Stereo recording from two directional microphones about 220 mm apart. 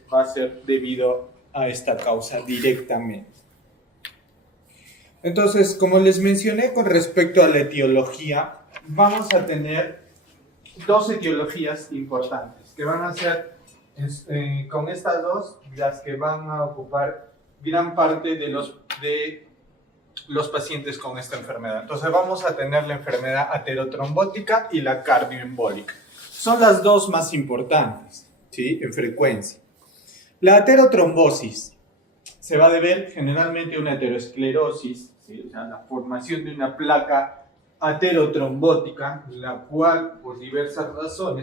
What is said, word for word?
va a ser debido a esta causa directamente. Entonces, como les mencioné con respecto a la etiología, vamos a tener dos etiologías importantes, que van a ser, eh, con estas dos, las que van a ocupar gran parte de los, de los pacientes con esta enfermedad. Entonces, vamos a tener la enfermedad aterotrombótica y la cardioembólica. Son las dos más importantes, ¿sí?, en frecuencia. La aterotrombosis se va a deber generalmente a una aterosclerosis, ¿sí?, o sea, la formación de una placa aterotrombótica, la cual, por diversas razones,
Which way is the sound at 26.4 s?
20° left (ahead or behind).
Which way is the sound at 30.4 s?
35° left (ahead or behind).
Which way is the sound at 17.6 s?
20° right (ahead or behind).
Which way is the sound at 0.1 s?
15° left (ahead or behind).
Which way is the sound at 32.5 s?
35° left (ahead or behind).